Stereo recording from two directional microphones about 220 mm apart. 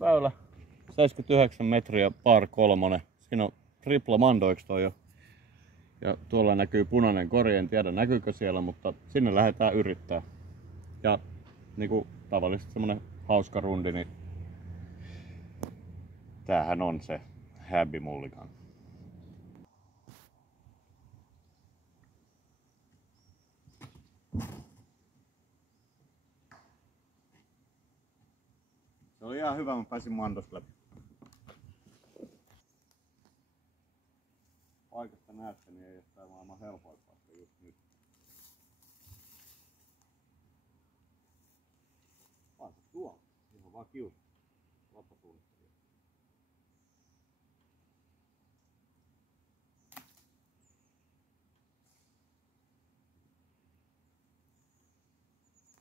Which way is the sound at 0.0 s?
5° right (ahead or behind).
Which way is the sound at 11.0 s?
50° right (ahead or behind).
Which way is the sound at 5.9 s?
50° right (ahead or behind).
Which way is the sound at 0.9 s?
25° right (ahead or behind).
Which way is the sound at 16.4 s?
5° left (ahead or behind).